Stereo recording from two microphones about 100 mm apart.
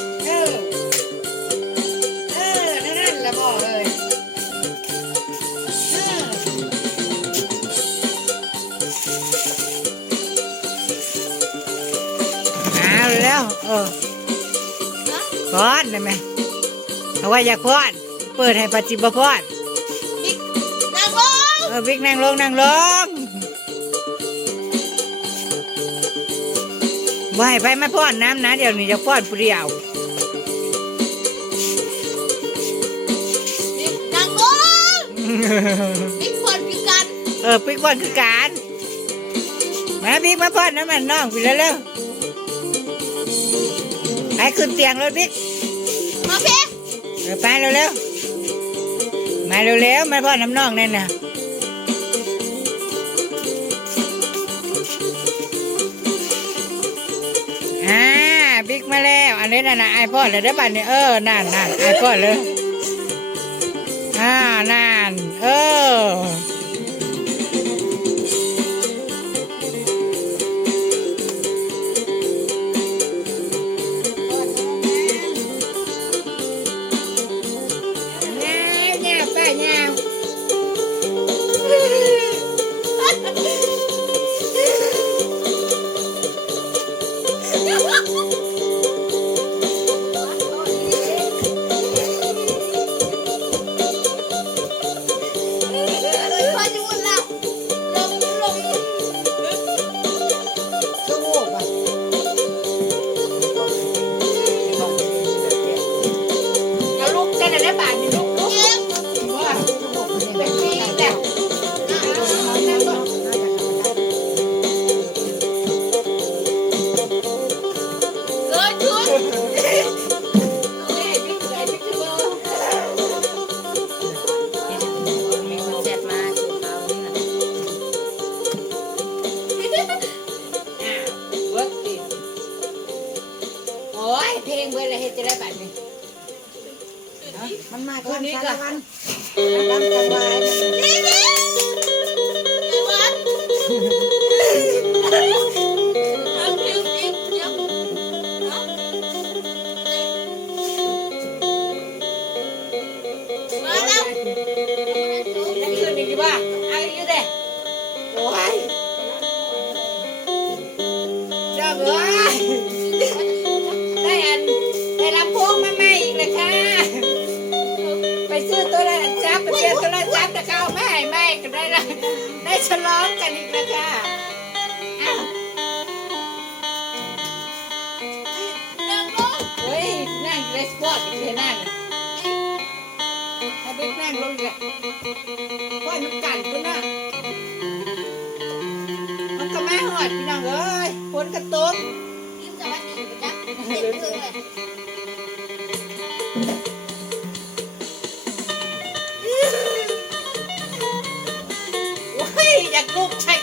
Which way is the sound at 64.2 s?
30° right (ahead or behind).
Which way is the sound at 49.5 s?
10° right (ahead or behind).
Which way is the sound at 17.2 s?
20° right (ahead or behind).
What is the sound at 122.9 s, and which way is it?
Music, 40° left (ahead or behind).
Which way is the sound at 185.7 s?
Centre (ahead or behind).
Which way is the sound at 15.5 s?
15° right (ahead or behind).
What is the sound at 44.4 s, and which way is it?
A man's voice, 20° right (ahead or behind).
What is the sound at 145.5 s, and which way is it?
Music, 40° left (ahead or behind).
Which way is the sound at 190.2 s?
10° right (ahead or behind).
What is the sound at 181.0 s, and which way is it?
Music, centre (ahead or behind).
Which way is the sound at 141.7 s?
40° left (ahead or behind).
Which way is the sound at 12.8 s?
25° right (ahead or behind).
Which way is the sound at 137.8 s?
40° left (ahead or behind).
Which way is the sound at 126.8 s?
40° left (ahead or behind).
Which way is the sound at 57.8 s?
35° right (ahead or behind).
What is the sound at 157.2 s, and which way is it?
Music, 45° left (ahead or behind).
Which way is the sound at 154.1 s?
40° left (ahead or behind).